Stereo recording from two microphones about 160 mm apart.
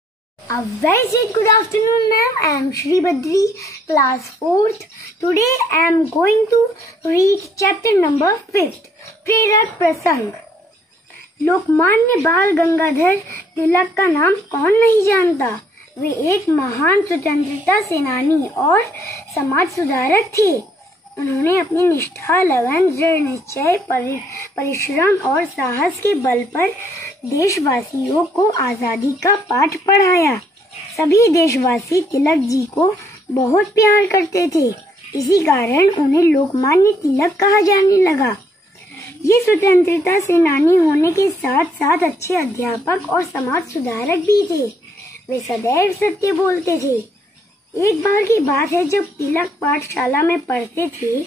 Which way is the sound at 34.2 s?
20° left (ahead or behind).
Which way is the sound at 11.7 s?
15° left (ahead or behind).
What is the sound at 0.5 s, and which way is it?
A woman's voice, 20° left (ahead or behind).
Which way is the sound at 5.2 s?
20° left (ahead or behind).